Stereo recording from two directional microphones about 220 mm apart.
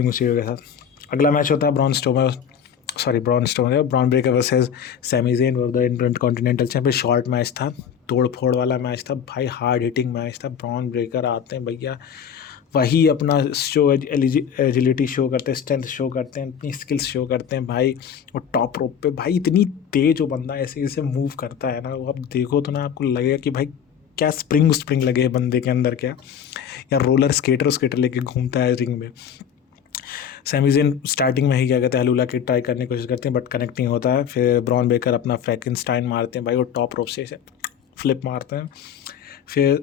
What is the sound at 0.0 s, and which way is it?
Speech, 40° left (ahead or behind).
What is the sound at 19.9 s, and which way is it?
Speech, 45° left (ahead or behind).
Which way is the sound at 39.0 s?
45° left (ahead or behind).